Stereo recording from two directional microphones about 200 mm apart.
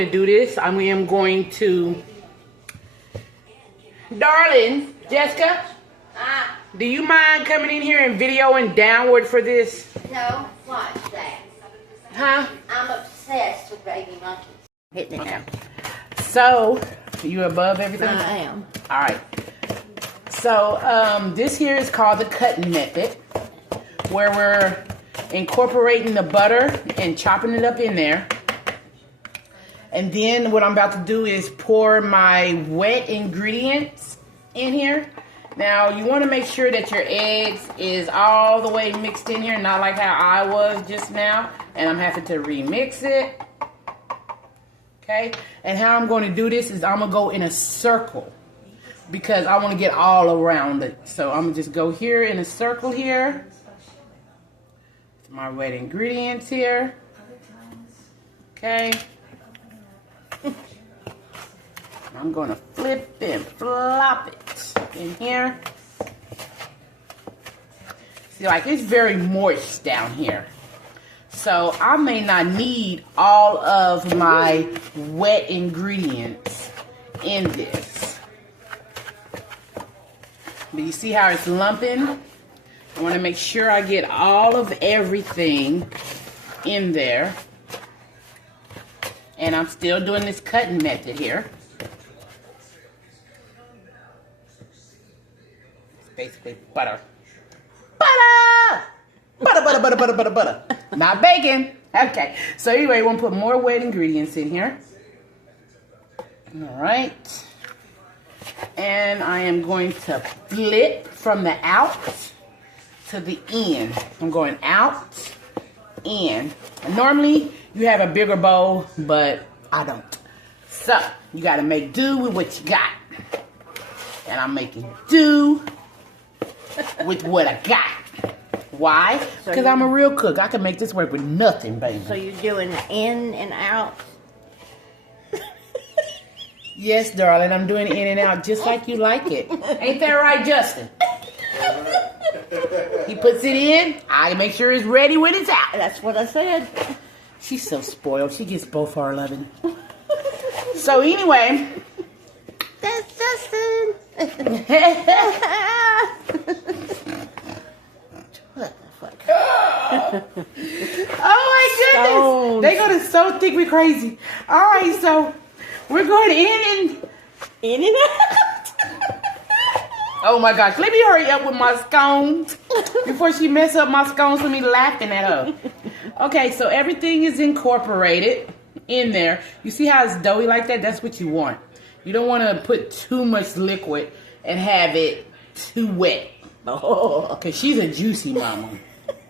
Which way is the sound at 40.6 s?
25° left (ahead or behind).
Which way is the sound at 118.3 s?
30° left (ahead or behind).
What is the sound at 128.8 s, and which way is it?
Speech, 30° left (ahead or behind).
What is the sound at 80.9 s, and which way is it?
A woman's voice, 25° left (ahead or behind).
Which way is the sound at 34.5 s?
35° left (ahead or behind).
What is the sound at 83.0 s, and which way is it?
Speech, 30° left (ahead or behind).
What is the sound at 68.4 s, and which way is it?
Speech, 20° left (ahead or behind).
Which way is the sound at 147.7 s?
30° left (ahead or behind).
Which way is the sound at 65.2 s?
20° left (ahead or behind).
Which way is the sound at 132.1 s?
15° right (ahead or behind).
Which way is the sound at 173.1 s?
15° left (ahead or behind).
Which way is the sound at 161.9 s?
25° right (ahead or behind).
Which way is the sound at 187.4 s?
20° left (ahead or behind).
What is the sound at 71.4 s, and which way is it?
A woman's voice, 25° left (ahead or behind).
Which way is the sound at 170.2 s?
15° left (ahead or behind).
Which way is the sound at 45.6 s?
25° left (ahead or behind).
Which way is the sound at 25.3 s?
25° left (ahead or behind).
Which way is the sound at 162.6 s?
20° left (ahead or behind).